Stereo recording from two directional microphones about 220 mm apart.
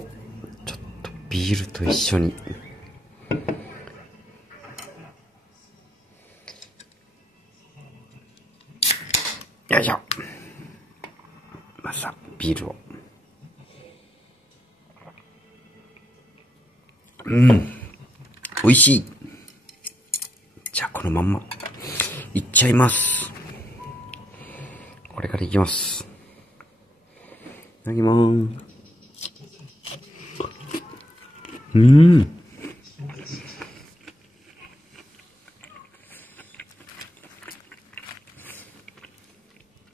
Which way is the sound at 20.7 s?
5° left (ahead or behind).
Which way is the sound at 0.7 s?
Centre (ahead or behind).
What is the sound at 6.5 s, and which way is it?
Mechanisms, 5° left (ahead or behind).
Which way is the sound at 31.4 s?
30° left (ahead or behind).